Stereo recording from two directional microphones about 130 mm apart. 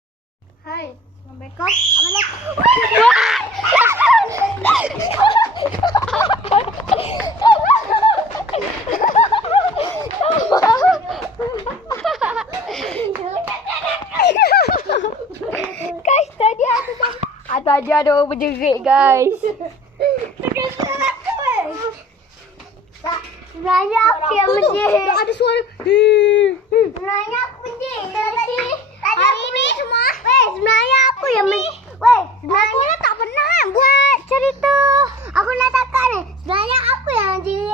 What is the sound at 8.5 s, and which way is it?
Laughter, 85° left.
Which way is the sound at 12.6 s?
Centre (ahead or behind).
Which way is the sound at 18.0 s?
30° left (ahead or behind).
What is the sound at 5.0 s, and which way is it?
Snicker, 40° left (ahead or behind).